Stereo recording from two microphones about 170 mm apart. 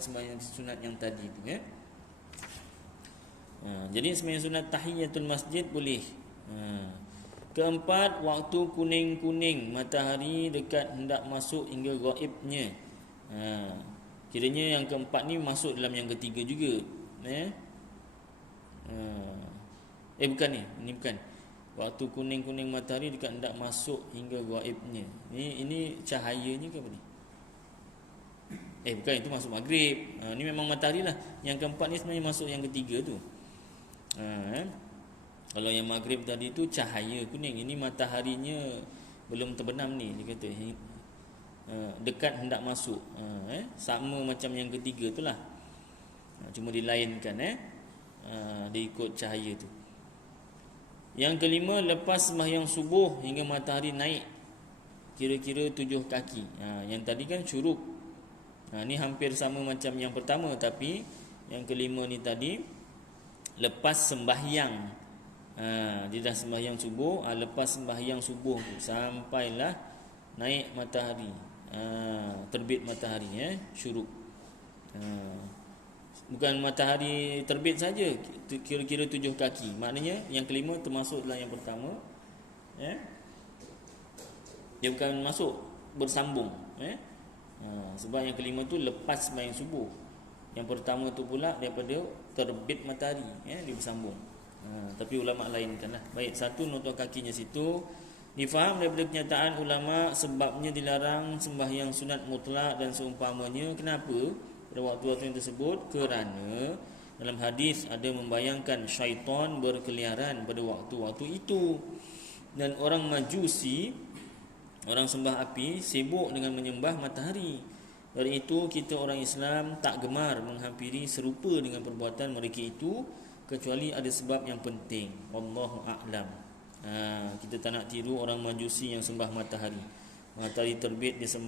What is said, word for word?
sembahyang sunat yang tadi tu ya. Ha, jadi sembahyang sunat tahiyatul masjid boleh. Ha. Keempat, waktu kuning-kuning matahari dekat hendak masuk hingga ghaibnya. Ha. Kiranya yang keempat ni masuk dalam yang ketiga juga ya. Ha. Eh bukan ni, ini bukan. Waktu kuning-kuning matahari dekat hendak masuk hingga ghaibnya. Ini ini cahayanya ke apa ni? Eh bukan, itu masuk maghrib. Ha, ni memang matahari lah. Yang keempat ni sebenarnya masuk yang ketiga tu. Ha, eh? Kalau yang maghrib tadi tu cahaya kuning, ini mataharinya belum terbenam ni dia kata. Ha, dekat hendak masuk. Ha, eh? Sama macam yang ketiga tu lah. Ha, cuma dilainkan eh. Ha, dia ikut cahaya tu. Yang kelima, lepas sembahyang subuh hingga matahari naik kira-kira tujuh kaki. Ha, yang tadi kan syuruk. Ha, ni hampir sama macam yang pertama, tapi yang kelima ni tadi lepas sembahyang. Ha, dia dah sembahyang subuh, ha, lepas sembahyang subuh tu sampailah naik matahari. Ha, terbit matahari eh, syuruk. Ha, bukan matahari terbit saja, kira-kira tujuh kaki. Maknanya yang kelima termasuk dalam yang pertama ya. Dia bukan masuk, bersambung eh. Ha, sebab yang kelima tu lepas sembahyang subuh. Yang pertama tu pula daripada terbit matahari ya, dia bersambung. Ha, tapi ulama lainkanlah. Baik, satu notah kakinya situ. Difaham daripada kenyataan ulama sebabnya dilarang sembahyang sunat mutlak dan seumpamanya. Kenapa? Pada waktu-waktu yang tersebut, kerana dalam hadis ada membayangkan syaitan berkeliaran pada waktu-waktu itu. Dan orang Majusi, orang sembah api, sibuk dengan menyembah matahari. Dari itu kita orang Islam tak gemar menghampiri serupa dengan perbuatan mereka itu, kecuali ada sebab yang penting. Wallahu a'lam. Ha, kita tak nak tiru orang Majusi yang sembah matahari. Matahari terbit dia sembah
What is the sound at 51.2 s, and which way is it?
A man's voice, 50° left (ahead or behind).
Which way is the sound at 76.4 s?
50° left (ahead or behind).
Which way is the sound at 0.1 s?
55° left (ahead or behind).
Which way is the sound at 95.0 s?
45° left (ahead or behind).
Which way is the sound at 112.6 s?
60° left (ahead or behind).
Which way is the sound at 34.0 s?
50° left (ahead or behind).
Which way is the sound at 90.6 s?
55° left (ahead or behind).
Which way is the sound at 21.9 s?
50° left (ahead or behind).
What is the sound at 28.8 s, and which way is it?
A man's voice, 50° left (ahead or behind).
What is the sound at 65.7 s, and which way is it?
Speech, 50° left (ahead or behind).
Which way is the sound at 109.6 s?
55° left (ahead or behind).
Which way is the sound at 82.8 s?
55° left (ahead or behind).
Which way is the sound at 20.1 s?
50° left (ahead or behind).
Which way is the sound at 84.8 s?
55° left (ahead or behind).